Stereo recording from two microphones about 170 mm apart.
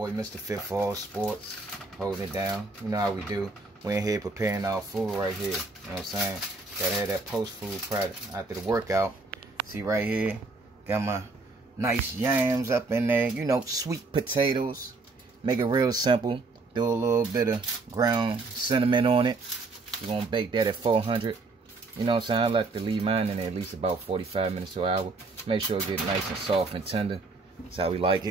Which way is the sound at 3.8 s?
20° right (ahead or behind).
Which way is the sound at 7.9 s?
20° right (ahead or behind).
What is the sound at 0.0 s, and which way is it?
Speech, 20° right (ahead or behind).